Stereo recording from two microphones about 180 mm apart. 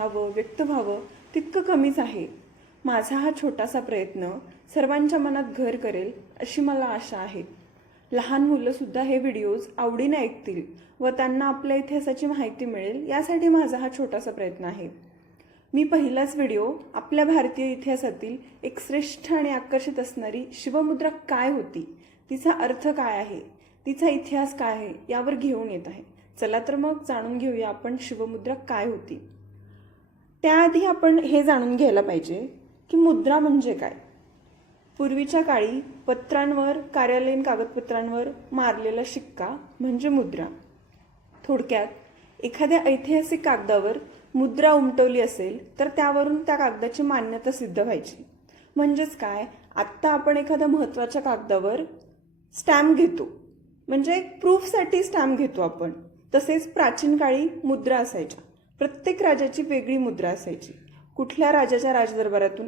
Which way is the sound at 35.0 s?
40° right (ahead or behind).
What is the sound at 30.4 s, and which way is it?
A woman's voice, 40° right (ahead or behind).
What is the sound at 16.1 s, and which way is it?
A woman's voice, 40° right (ahead or behind).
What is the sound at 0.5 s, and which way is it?
A woman's voice, 40° right (ahead or behind).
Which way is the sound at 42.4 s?
40° right (ahead or behind).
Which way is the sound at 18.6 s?
35° right (ahead or behind).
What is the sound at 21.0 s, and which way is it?
A woman's voice, 40° right (ahead or behind).